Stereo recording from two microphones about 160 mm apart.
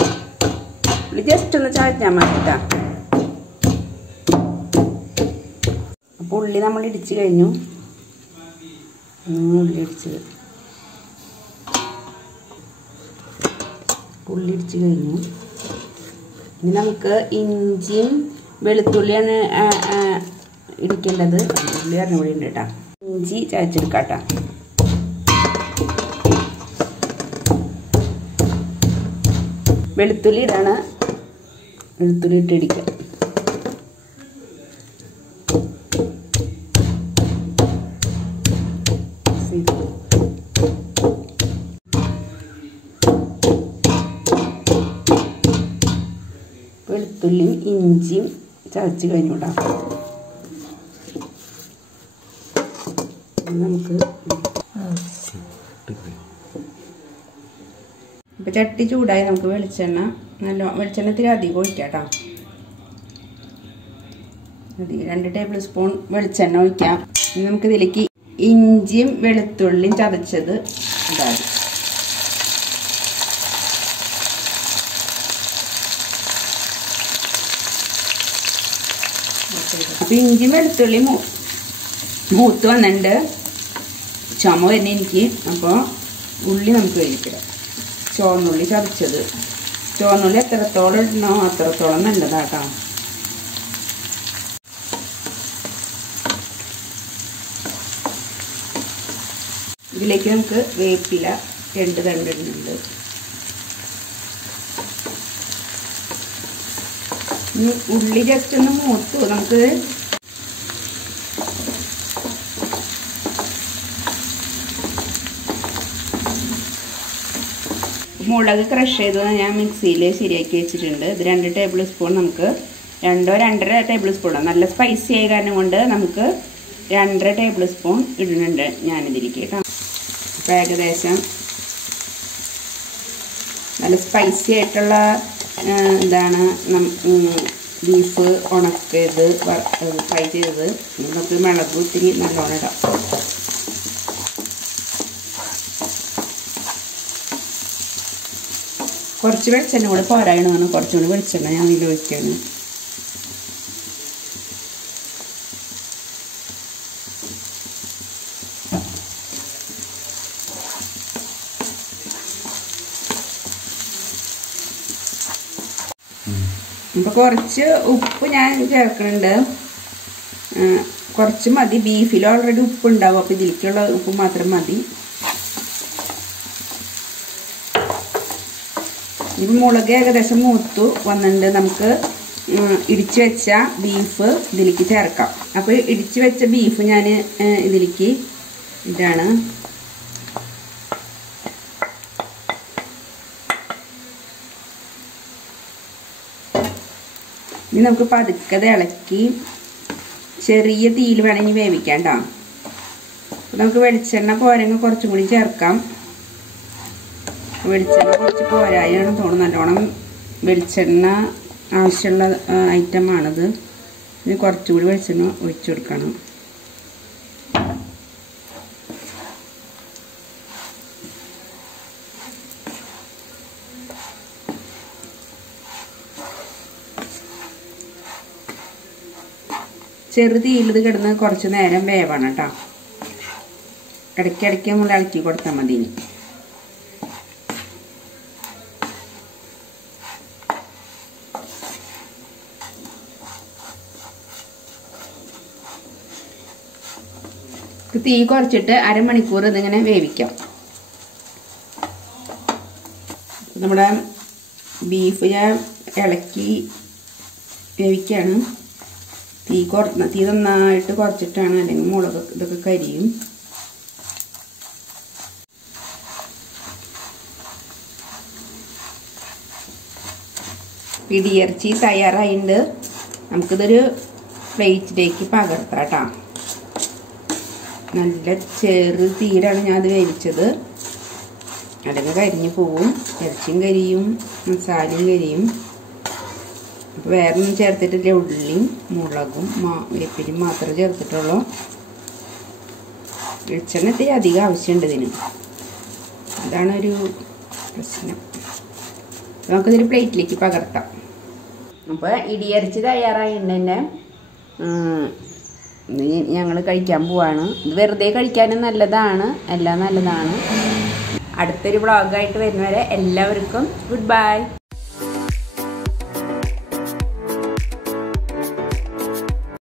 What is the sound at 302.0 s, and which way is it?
A woman's voice, 15° right (ahead or behind).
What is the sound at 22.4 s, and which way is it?
Speech, 15° right (ahead or behind).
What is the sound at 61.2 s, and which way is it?
Speech, 65° right (ahead or behind).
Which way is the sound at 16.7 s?
25° right (ahead or behind).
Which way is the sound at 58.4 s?
75° right (ahead or behind).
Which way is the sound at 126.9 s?
40° right (ahead or behind).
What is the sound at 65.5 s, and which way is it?
A woman's voice, 65° right (ahead or behind).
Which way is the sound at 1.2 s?
20° right (ahead or behind).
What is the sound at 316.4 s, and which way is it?
Music, centre (ahead or behind).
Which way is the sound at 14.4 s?
20° right (ahead or behind).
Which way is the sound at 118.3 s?
40° right (ahead or behind).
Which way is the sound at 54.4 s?
25° right (ahead or behind).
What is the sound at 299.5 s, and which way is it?
A woman's voice, 70° right (ahead or behind).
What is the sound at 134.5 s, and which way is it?
Speech, 70° right (ahead or behind).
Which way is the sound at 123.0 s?
40° right (ahead or behind).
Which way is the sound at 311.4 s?
10° right (ahead or behind).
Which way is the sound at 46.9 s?
15° right (ahead or behind).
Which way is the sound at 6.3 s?
15° right (ahead or behind).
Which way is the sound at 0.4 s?
5° right (ahead or behind).